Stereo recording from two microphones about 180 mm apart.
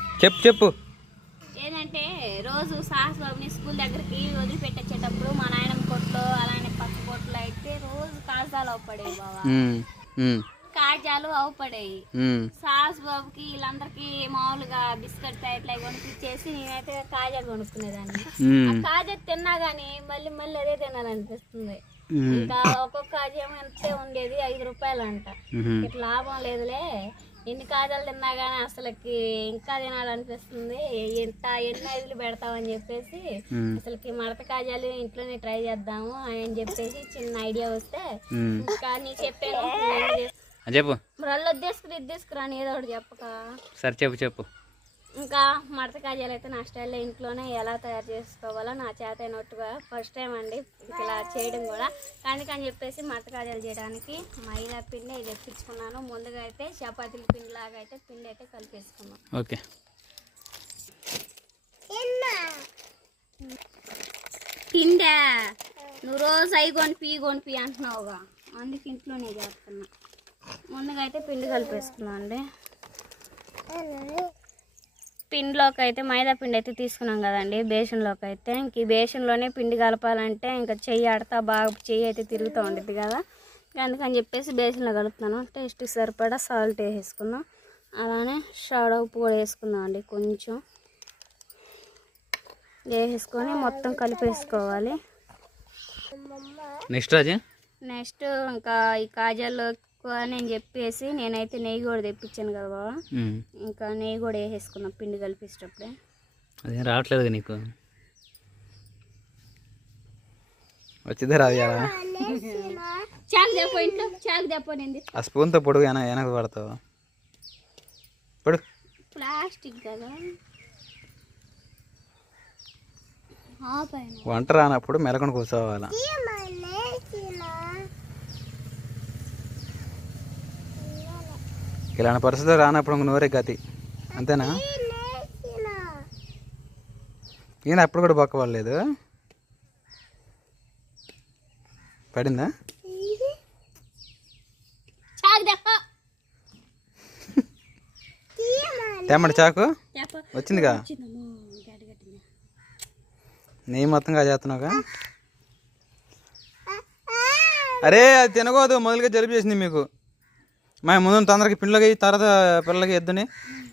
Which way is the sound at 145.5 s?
30° right (ahead or behind).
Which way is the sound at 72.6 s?
25° right (ahead or behind).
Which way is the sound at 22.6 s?
35° right (ahead or behind).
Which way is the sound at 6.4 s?
35° right (ahead or behind).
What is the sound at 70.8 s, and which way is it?
Speech, 35° right (ahead or behind).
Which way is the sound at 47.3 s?
30° right (ahead or behind).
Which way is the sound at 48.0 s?
5° right (ahead or behind).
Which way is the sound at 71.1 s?
15° right (ahead or behind).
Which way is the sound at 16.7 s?
35° right (ahead or behind).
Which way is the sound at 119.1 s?
25° right (ahead or behind).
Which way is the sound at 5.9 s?
20° right (ahead or behind).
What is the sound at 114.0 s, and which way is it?
A child's voice, 5° right (ahead or behind).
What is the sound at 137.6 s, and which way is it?
Speech, centre (ahead or behind).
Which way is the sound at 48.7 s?
30° right (ahead or behind).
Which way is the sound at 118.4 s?
5° right (ahead or behind).